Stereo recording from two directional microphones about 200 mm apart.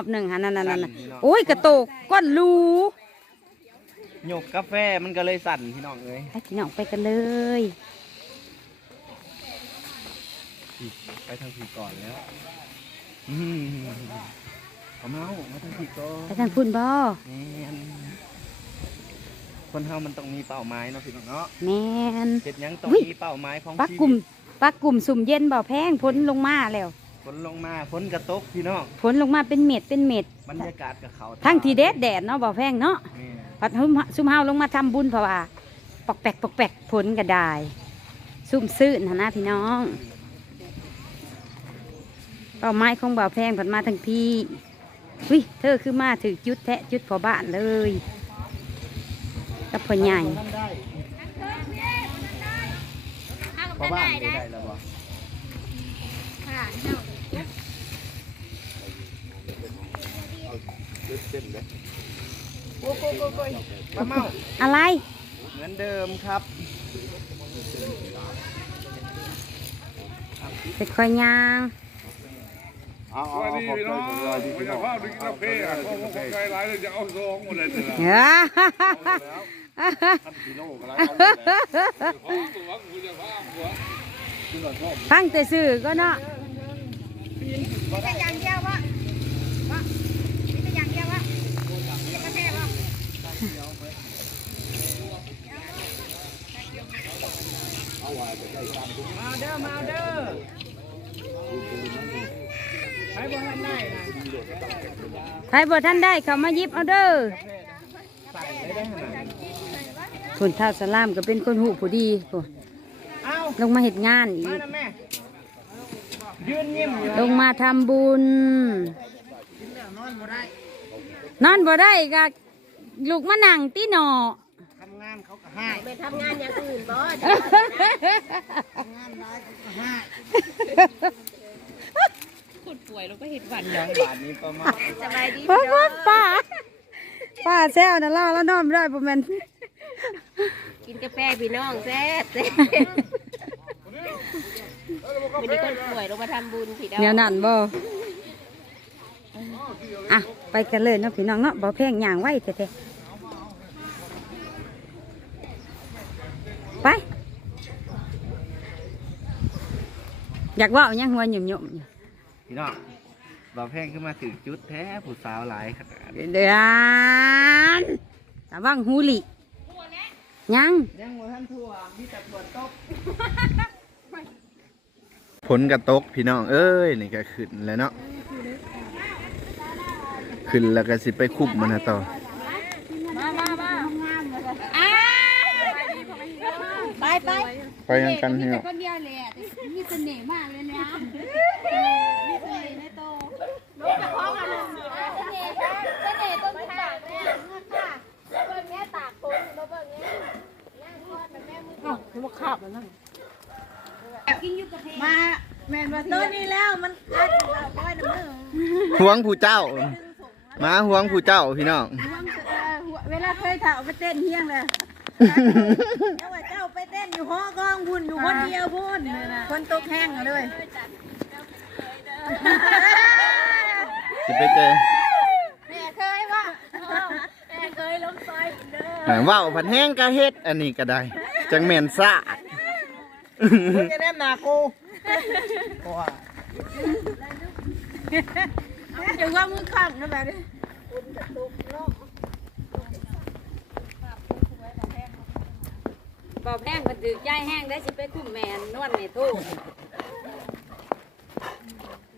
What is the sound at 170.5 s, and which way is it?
Speech, 20° right (ahead or behind).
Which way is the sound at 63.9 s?
Centre (ahead or behind).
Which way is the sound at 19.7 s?
5° left (ahead or behind).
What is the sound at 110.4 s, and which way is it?
Speech, 10° right (ahead or behind).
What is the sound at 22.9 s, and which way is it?
Speech, 5° right (ahead or behind).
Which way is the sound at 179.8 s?
20° right (ahead or behind).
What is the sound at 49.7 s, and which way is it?
Speech, centre (ahead or behind).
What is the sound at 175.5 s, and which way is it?
Speech, 5° right (ahead or behind).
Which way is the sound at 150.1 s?
20° right (ahead or behind).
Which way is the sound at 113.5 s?
20° right (ahead or behind).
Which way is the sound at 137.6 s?
10° right (ahead or behind).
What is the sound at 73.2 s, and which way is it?
Speech, 5° right (ahead or behind).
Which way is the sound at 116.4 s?
20° right (ahead or behind).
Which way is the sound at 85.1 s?
15° right (ahead or behind).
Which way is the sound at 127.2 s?
35° right (ahead or behind).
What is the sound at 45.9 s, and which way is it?
Speech, centre (ahead or behind).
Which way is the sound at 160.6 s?
10° right (ahead or behind).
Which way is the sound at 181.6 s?
10° right (ahead or behind).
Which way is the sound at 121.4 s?
20° right (ahead or behind).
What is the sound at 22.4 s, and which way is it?
Speech, 10° right (ahead or behind).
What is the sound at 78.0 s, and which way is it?
Speech, 15° right (ahead or behind).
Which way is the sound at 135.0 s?
10° right (ahead or behind).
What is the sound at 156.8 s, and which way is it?
Speech, 10° right (ahead or behind).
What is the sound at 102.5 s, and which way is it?
Baby cry, 60° left (ahead or behind).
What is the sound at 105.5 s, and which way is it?
Speech, centre (ahead or behind).